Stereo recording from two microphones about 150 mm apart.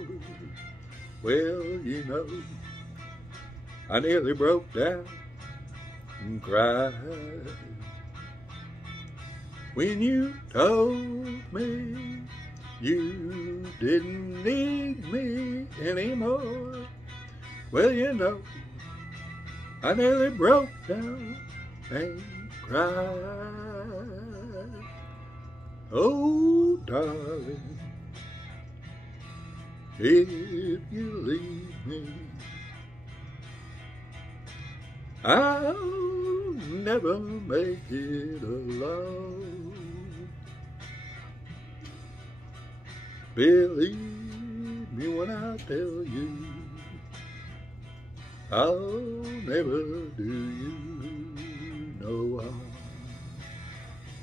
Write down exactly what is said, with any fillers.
Well, you know, I nearly broke down and cried when you told me you didn't need me anymore. Well, you know, I nearly broke down and cried. Oh, darling, if you leave me, I'll never make it alone. Believe me when I tell you, I'll never do you no harm.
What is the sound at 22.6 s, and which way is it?
Music, 10° left (ahead or behind).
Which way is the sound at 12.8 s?
15° left (ahead or behind).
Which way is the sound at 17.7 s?
15° left (ahead or behind).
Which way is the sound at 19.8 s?
10° left (ahead or behind).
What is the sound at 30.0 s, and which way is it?
Speech, 15° left (ahead or behind).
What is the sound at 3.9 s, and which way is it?
Music, 10° left (ahead or behind).